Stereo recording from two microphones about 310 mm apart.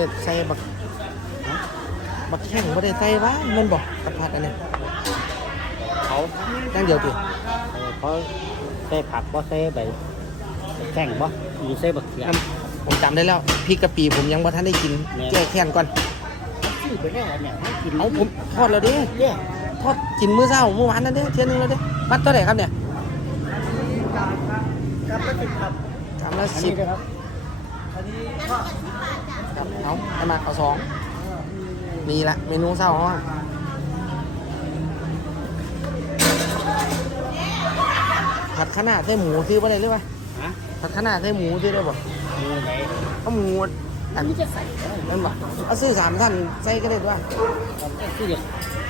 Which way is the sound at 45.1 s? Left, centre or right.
Left.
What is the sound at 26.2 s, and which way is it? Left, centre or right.
Speech, left.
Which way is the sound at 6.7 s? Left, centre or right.
Left.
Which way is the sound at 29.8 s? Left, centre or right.
Left.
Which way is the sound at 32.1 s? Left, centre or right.
Centre.